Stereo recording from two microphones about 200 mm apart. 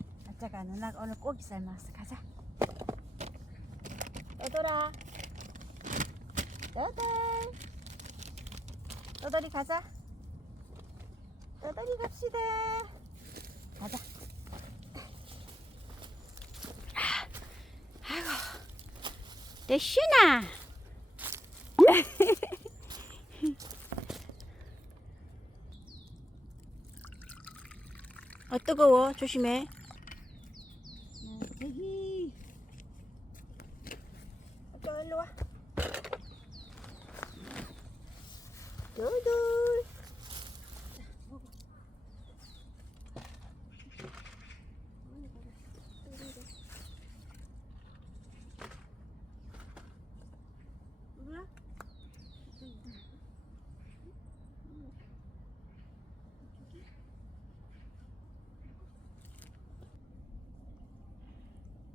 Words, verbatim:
아짜가 누나가 오늘 고기 삶았어. 가자. 떠돌아. 떠돌. 떠돌이 가자. 떠돌이 갑시다. 가자. 아, 아이고. 대신아. 아, 뜨거워. 조심해. 여기. 아까 일로 와. 도돌. 자, 먹어. 몰라?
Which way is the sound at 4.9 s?
40° right (ahead or behind).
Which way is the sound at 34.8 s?
20° left (ahead or behind).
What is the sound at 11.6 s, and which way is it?
Speech, 15° right (ahead or behind).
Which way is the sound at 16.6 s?
5° left (ahead or behind).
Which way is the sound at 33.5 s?
45° left (ahead or behind).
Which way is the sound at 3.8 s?
40° right (ahead or behind).